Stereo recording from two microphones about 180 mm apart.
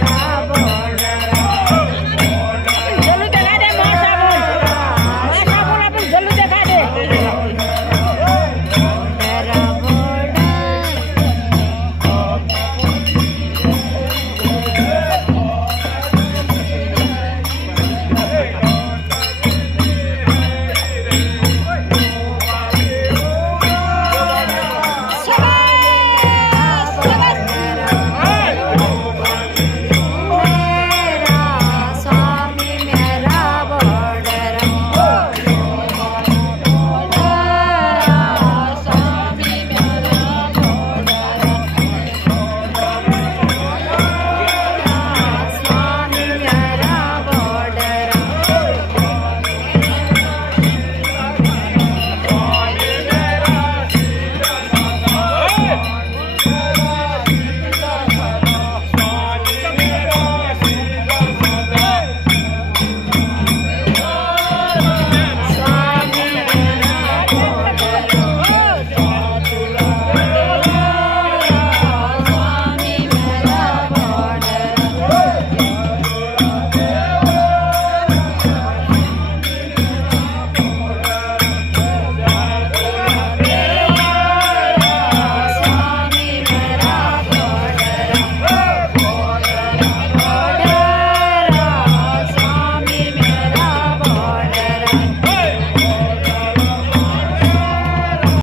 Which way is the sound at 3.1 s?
40° left (ahead or behind).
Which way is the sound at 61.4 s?
Centre (ahead or behind).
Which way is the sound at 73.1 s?
Centre (ahead or behind).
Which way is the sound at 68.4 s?
35° right (ahead or behind).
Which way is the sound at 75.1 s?
5° left (ahead or behind).